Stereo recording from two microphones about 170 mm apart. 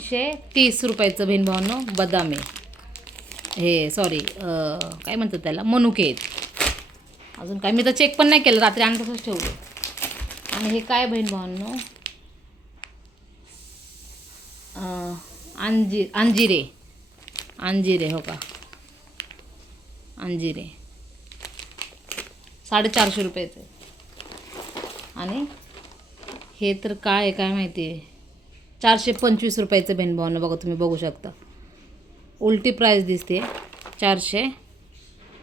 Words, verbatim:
एकशे तीस रुपयाचं बहीण भावांनो बदाम आहे, हे सॉरी काय म्हणतात त्याला, मनुके आहेत. अजून काय मी तर चेक पण नाही केलं, रात्री आणि तसंच ठेवलं. आणि हे काय बहीण भावांनो, अंजी अंजिरे अंजिरे हो का, अंजिरे साडेचारशे रुपयाचे. आणि हे तर काय आहे काय माहिती आहे, चारशे पंचवीस रुपयाचं बहीण भावांनो. बघा तुम्ही बघू शकता, उलटी प्राईस दिसते, चारशे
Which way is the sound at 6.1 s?
20° left (ahead or behind).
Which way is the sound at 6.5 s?
5° left (ahead or behind).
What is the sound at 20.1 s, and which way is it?
Speech, 10° right (ahead or behind).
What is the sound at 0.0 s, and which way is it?
A woman's voice, 10° left (ahead or behind).